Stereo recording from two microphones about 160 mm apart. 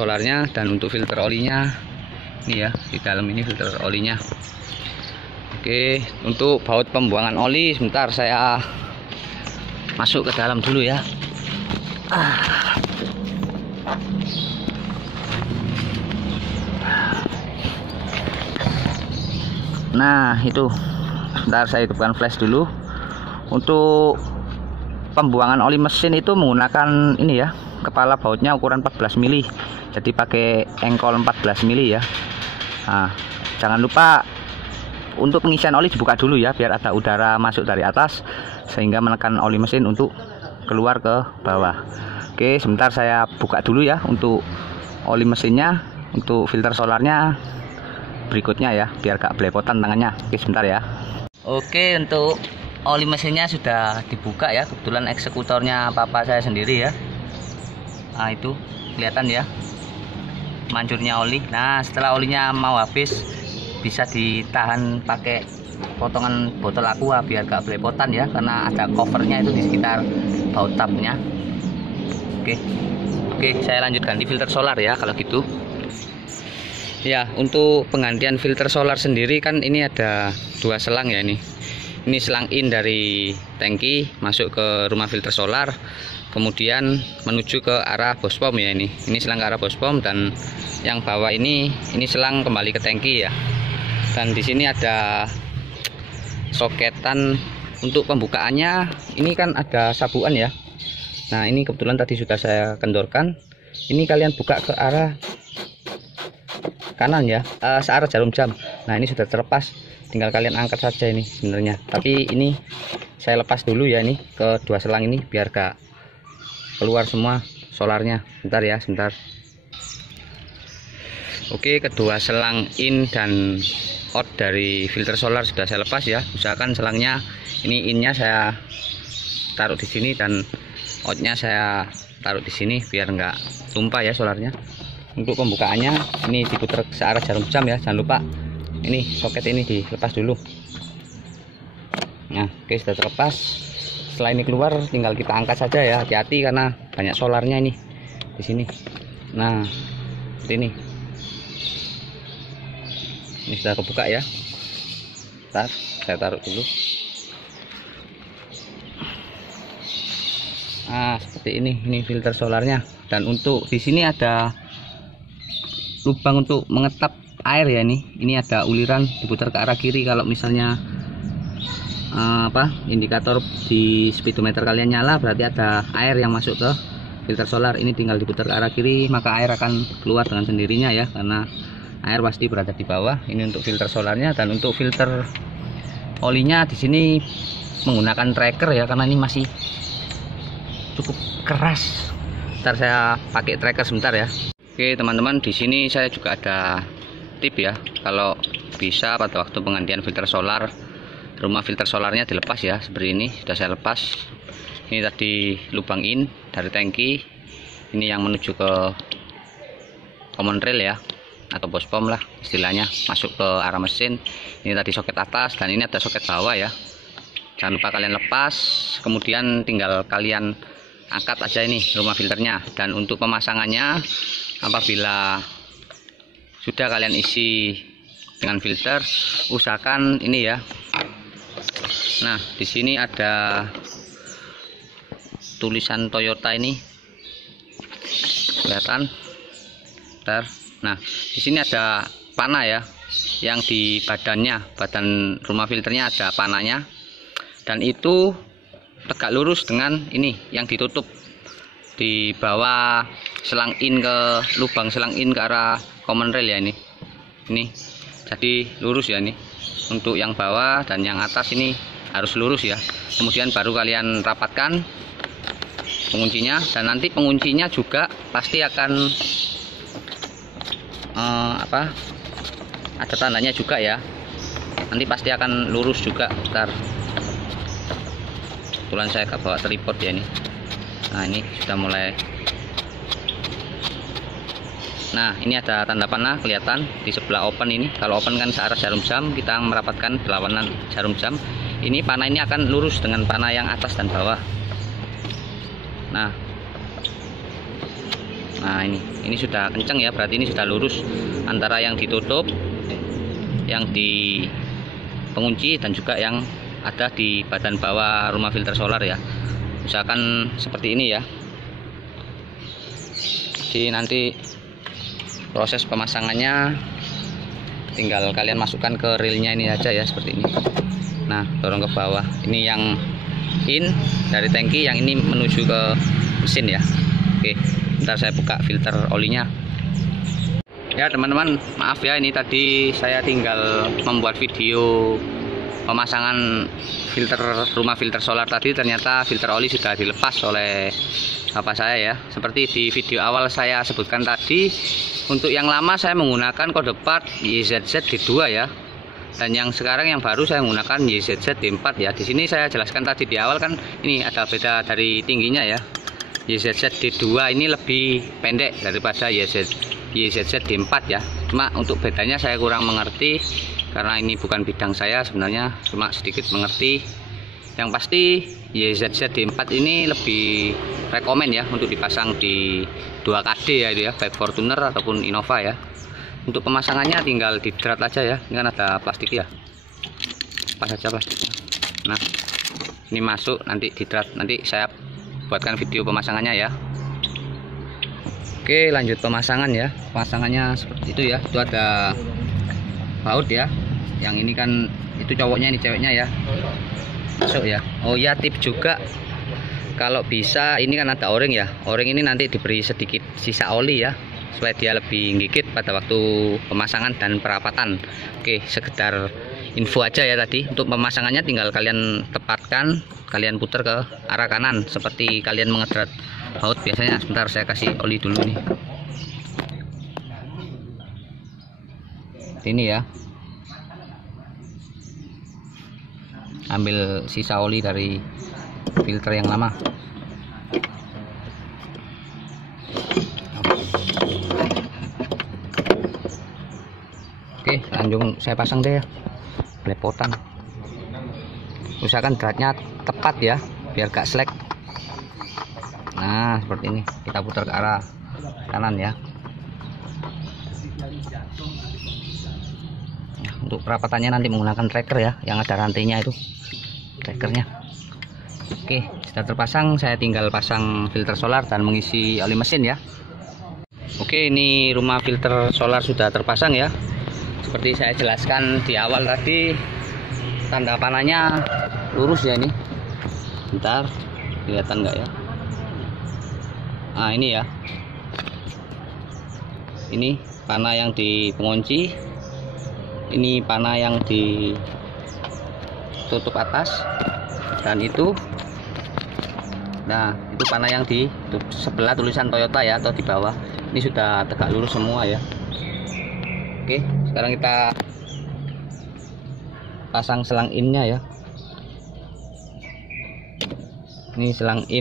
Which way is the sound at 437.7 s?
15° right (ahead or behind).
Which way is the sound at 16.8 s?
20° left (ahead or behind).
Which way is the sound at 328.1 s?
Centre (ahead or behind).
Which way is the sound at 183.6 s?
Centre (ahead or behind).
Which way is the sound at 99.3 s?
20° right (ahead or behind).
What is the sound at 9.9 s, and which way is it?
Speech, centre (ahead or behind).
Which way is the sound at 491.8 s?
40° right (ahead or behind).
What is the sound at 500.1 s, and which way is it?
A man's voice, 30° right (ahead or behind).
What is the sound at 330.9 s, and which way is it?
Speech, 10° right (ahead or behind).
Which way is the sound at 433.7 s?
15° right (ahead or behind).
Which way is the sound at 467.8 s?
40° right (ahead or behind).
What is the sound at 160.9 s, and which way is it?
Speech, centre (ahead or behind).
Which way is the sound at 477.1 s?
35° right (ahead or behind).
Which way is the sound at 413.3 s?
Centre (ahead or behind).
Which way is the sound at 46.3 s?
30° right (ahead or behind).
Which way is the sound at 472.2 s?
20° right (ahead or behind).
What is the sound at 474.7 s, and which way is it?
Speech, 35° right (ahead or behind).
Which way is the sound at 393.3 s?
10° left (ahead or behind).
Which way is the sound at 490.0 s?
45° right (ahead or behind).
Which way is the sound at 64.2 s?
5° right (ahead or behind).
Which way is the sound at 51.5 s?
Centre (ahead or behind).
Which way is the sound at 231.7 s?
5° right (ahead or behind).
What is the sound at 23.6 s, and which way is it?
A man's voice, 20° right (ahead or behind).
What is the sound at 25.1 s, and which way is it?
A man's voice, 25° right (ahead or behind).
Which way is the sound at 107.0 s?
10° right (ahead or behind).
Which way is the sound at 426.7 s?
10° right (ahead or behind).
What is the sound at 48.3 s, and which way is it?
A man's voice, 30° right (ahead or behind).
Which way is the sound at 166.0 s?
5° left (ahead or behind).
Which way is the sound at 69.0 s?
25° right (ahead or behind).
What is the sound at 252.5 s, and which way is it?
Speech, centre (ahead or behind).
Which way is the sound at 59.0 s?
10° right (ahead or behind).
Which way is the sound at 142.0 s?
10° right (ahead or behind).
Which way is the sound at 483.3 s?
40° right (ahead or behind).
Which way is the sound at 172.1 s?
15° left (ahead or behind).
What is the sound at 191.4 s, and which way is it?
Speech, 5° right (ahead or behind).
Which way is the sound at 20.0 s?
25° right (ahead or behind).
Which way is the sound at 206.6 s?
Centre (ahead or behind).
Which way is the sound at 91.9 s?
Centre (ahead or behind).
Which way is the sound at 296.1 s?
10° right (ahead or behind).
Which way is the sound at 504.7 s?
5° right (ahead or behind).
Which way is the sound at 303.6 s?
5° right (ahead or behind).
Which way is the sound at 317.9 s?
20° left (ahead or behind).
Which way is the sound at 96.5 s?
Centre (ahead or behind).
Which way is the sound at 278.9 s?
5° right (ahead or behind).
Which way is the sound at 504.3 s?
20° right (ahead or behind).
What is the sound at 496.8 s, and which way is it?
Speech, 25° right (ahead or behind).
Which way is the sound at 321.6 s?
5° right (ahead or behind).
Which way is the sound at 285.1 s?
5° right (ahead or behind).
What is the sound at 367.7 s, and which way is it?
Speech, 5° right (ahead or behind).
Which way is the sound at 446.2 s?
20° right (ahead or behind).